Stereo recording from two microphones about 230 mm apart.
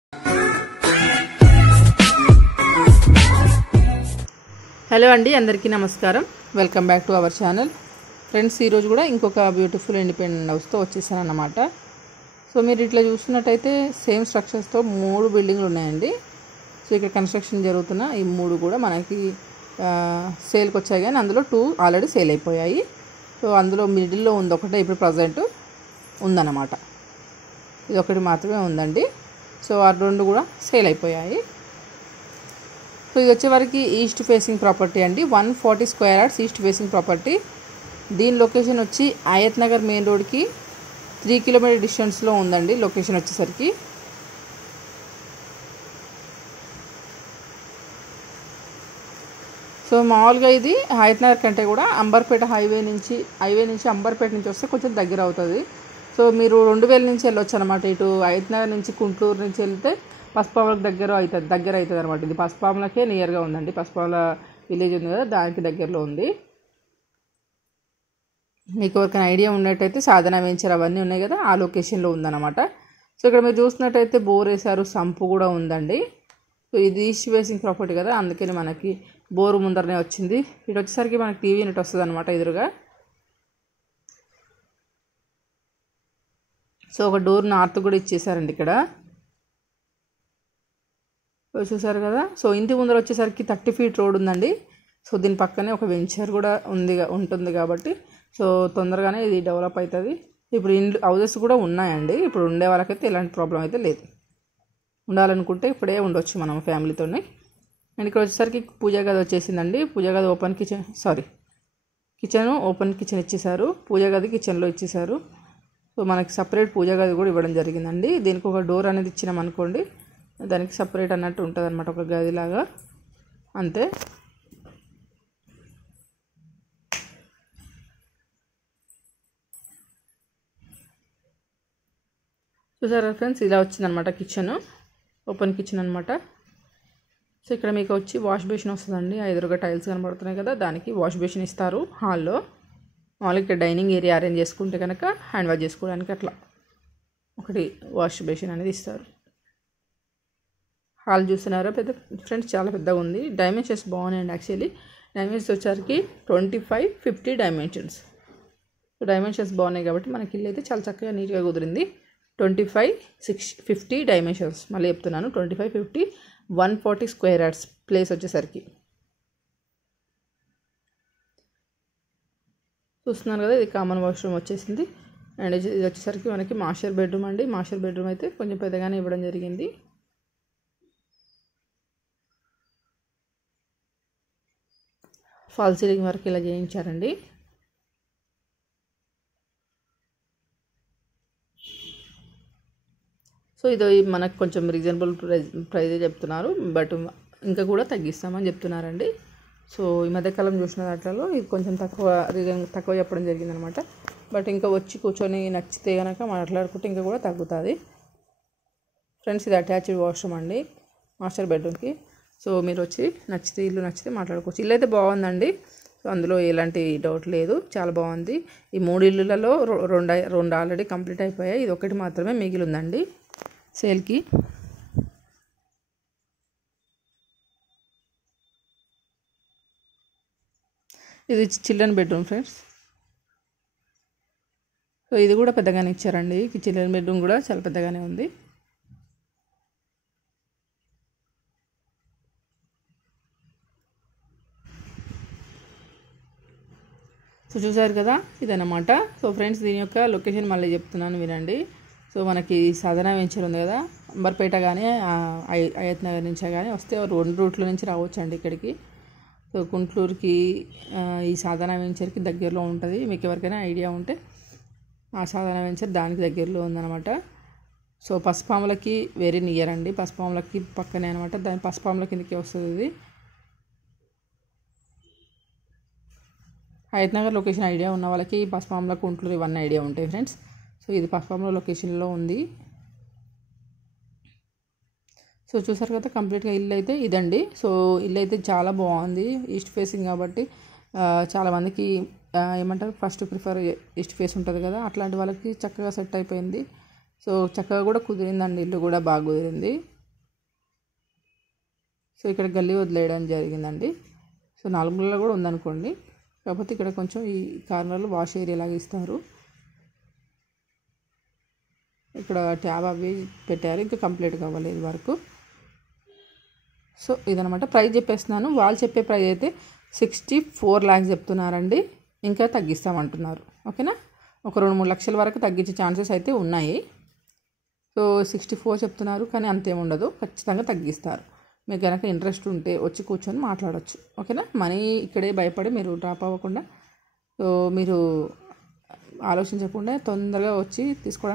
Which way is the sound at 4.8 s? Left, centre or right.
Centre.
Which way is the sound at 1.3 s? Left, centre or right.
Centre.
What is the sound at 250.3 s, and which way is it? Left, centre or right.
A woman's voice, right.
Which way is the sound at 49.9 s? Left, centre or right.
Centre.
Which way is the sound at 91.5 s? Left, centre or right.
Centre.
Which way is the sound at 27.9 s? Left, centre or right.
Centre.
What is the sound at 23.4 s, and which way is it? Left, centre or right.
A woman's voice, centre.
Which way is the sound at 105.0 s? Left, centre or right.
Centre.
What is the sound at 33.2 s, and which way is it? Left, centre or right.
A woman's voice, centre.